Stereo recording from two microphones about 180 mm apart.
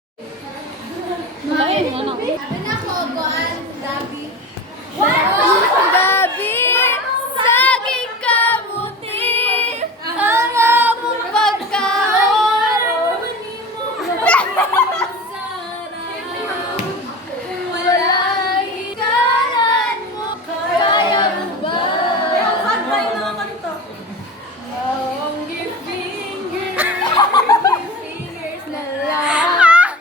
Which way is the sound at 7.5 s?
10° left (ahead or behind).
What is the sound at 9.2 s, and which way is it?
Female singing, 10° left (ahead or behind).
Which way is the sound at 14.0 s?
5° left (ahead or behind).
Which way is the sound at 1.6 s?
30° right (ahead or behind).